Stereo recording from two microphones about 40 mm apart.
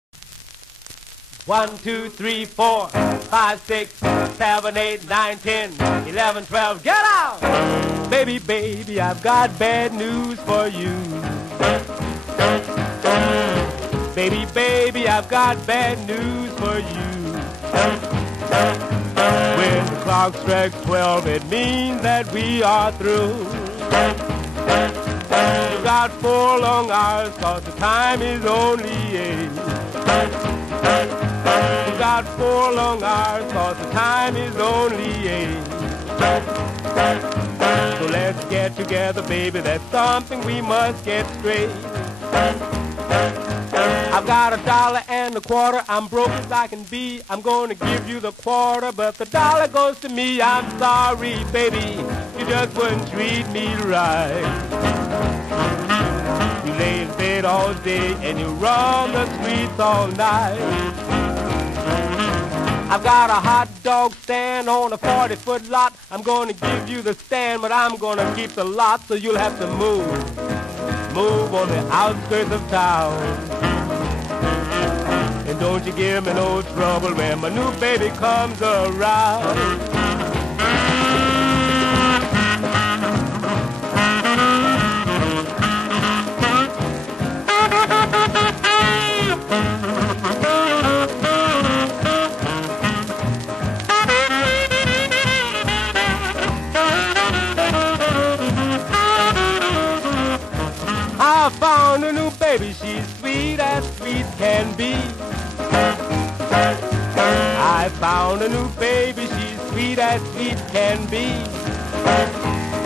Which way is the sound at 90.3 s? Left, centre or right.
Centre.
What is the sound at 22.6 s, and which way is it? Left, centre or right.
Music, centre.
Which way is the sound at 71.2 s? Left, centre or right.
Centre.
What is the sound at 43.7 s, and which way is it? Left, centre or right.
Music, centre.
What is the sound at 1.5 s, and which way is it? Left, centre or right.
Music, centre.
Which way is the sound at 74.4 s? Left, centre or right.
Centre.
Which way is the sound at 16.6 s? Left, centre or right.
Centre.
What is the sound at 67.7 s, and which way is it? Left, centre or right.
Music, centre.